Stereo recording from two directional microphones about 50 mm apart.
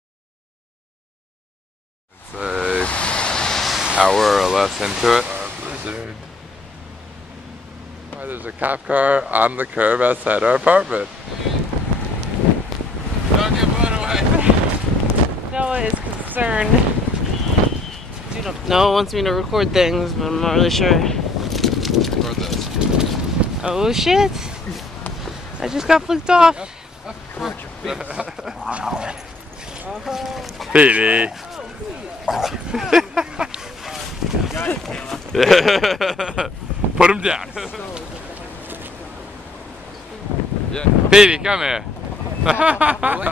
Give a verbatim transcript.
It's an hour or less into it. Our blizzard. Why, there's a cop car on the curb outside our apartment. Don't get blown away. Noah is concerned. Noah wants me to record things, but I'm not really sure. Record this. Oh shit! I just got flicked off. Petey. Put him down. Yeah. Petey, come here.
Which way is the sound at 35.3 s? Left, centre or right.
Centre.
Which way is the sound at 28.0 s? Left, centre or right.
Right.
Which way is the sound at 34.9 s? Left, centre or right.
Centre.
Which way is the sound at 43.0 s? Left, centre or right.
Right.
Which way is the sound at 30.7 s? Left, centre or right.
Right.